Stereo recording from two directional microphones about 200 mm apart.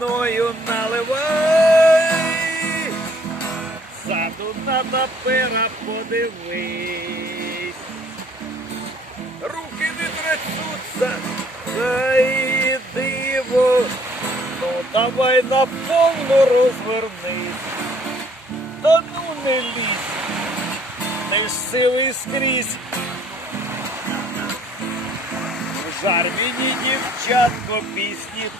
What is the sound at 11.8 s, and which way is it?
Music, 5° left (ahead or behind).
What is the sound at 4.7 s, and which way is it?
Speech, 50° right (ahead or behind).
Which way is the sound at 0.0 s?
10° left (ahead or behind).